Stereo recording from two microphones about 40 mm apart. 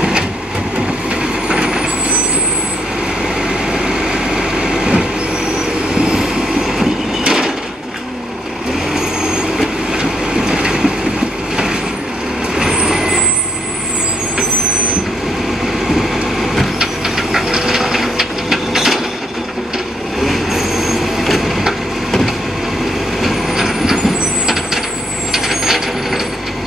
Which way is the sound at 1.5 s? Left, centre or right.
Right.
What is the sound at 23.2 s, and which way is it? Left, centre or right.
Vehicle, centre.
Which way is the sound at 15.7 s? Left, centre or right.
Centre.